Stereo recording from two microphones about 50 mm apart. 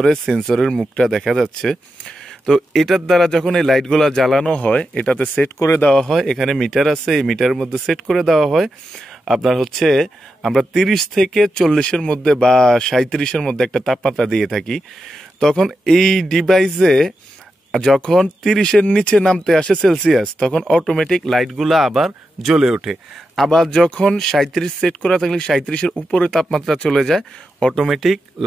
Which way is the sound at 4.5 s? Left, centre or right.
Left.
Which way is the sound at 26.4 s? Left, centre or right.
Centre.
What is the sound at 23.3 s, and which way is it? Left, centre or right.
Speech, centre.